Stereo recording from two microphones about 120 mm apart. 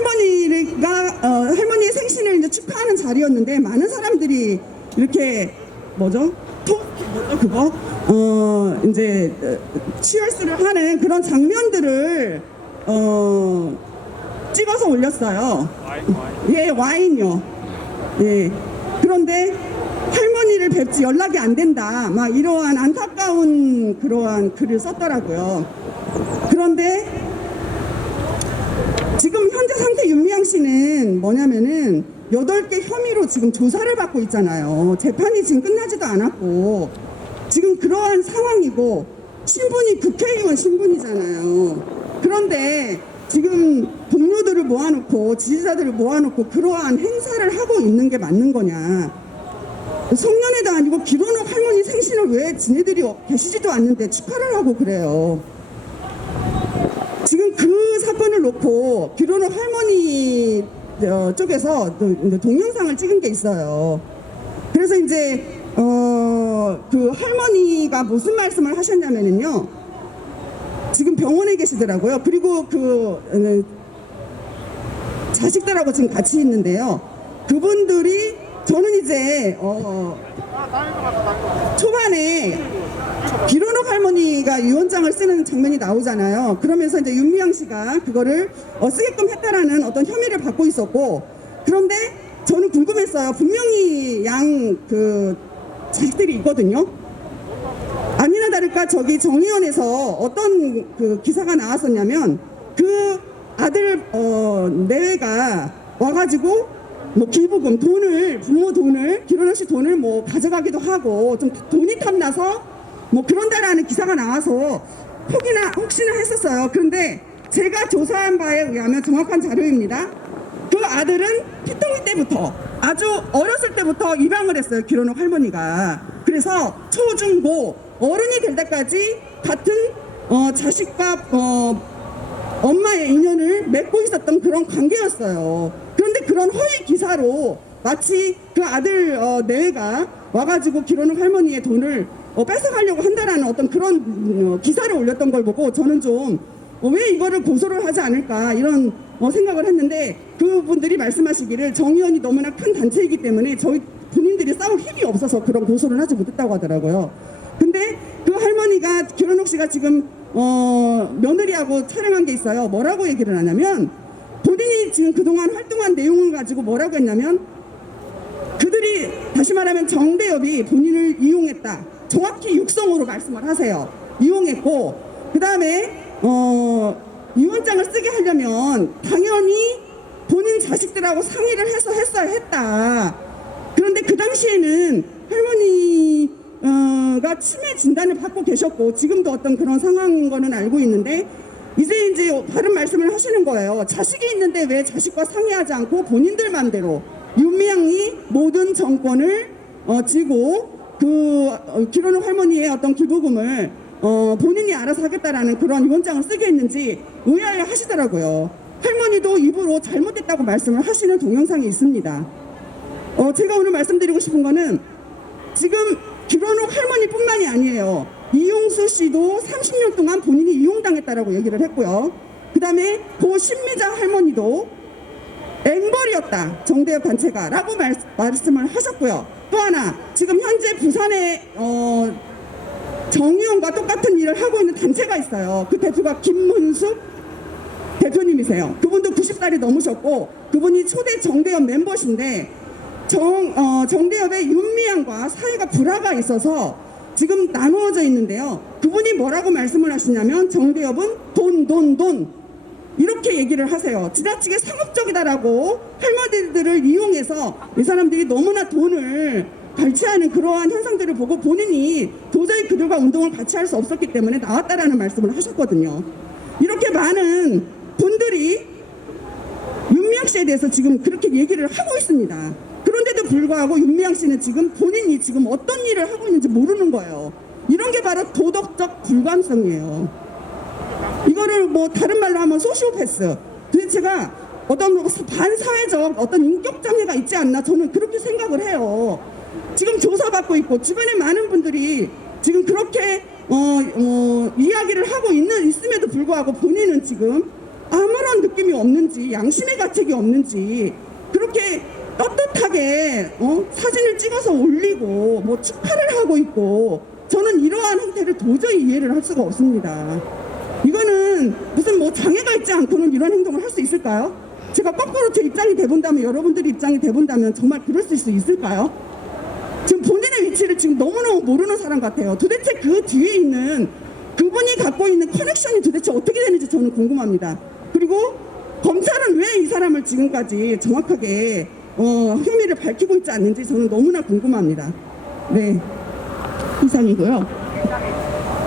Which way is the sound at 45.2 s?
30° right (ahead or behind).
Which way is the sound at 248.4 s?
35° right (ahead or behind).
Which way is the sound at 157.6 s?
35° right (ahead or behind).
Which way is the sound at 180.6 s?
35° right (ahead or behind).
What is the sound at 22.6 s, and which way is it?
A woman's voice, 30° right (ahead or behind).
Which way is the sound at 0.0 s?
30° right (ahead or behind).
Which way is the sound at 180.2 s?
35° right (ahead or behind).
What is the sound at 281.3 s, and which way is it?
Speech, 35° right (ahead or behind).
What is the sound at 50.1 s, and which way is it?
A woman's voice, 30° right (ahead or behind).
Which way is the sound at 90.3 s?
30° right (ahead or behind).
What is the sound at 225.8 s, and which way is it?
A woman's voice, 35° right (ahead or behind).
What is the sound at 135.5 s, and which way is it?
A woman's voice, 35° right (ahead or behind).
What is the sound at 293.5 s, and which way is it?
A man's voice, 35° right (ahead or behind).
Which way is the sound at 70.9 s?
30° right (ahead or behind).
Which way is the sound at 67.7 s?
30° right (ahead or behind).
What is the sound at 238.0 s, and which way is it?
A woman's voice, 35° right (ahead or behind).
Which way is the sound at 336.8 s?
35° right (ahead or behind).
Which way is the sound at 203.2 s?
35° right (ahead or behind).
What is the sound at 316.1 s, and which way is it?
A woman's voice, 35° right (ahead or behind).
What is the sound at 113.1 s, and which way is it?
A woman's voice, 35° right (ahead or behind).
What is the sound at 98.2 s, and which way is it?
A woman's voice, 30° right (ahead or behind).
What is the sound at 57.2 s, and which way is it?
A man's voice, 30° right (ahead or behind).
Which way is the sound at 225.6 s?
35° right (ahead or behind).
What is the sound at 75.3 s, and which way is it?
A woman's voice, 30° right (ahead or behind).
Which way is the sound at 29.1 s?
30° right (ahead or behind).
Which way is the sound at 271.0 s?
35° right (ahead or behind).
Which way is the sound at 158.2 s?
35° right (ahead or behind).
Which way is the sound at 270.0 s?
35° right (ahead or behind).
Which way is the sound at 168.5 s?
35° right (ahead or behind).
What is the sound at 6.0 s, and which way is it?
A man's voice, 30° right (ahead or behind).